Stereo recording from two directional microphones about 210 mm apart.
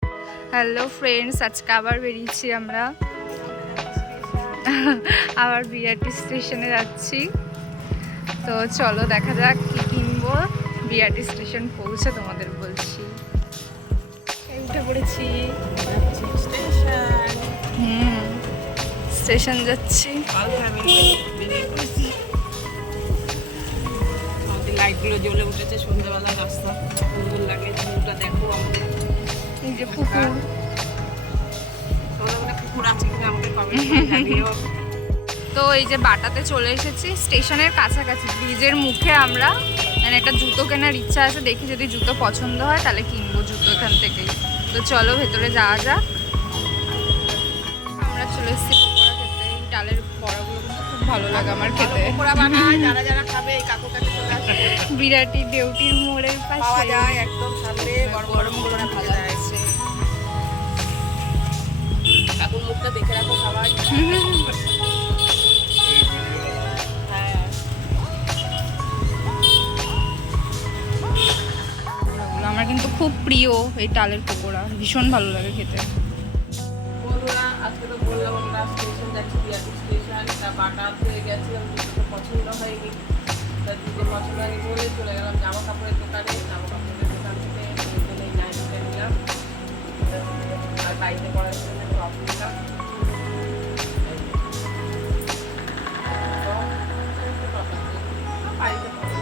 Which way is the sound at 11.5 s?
25° right (ahead or behind).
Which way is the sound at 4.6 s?
5° right (ahead or behind).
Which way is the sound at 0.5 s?
5° right (ahead or behind).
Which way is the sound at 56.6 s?
10° right (ahead or behind).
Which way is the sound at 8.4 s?
10° right (ahead or behind).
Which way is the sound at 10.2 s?
10° right (ahead or behind).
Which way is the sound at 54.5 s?
Centre (ahead or behind).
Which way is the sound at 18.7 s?
Centre (ahead or behind).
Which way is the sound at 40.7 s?
5° right (ahead or behind).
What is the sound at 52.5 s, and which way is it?
Speech, 10° right (ahead or behind).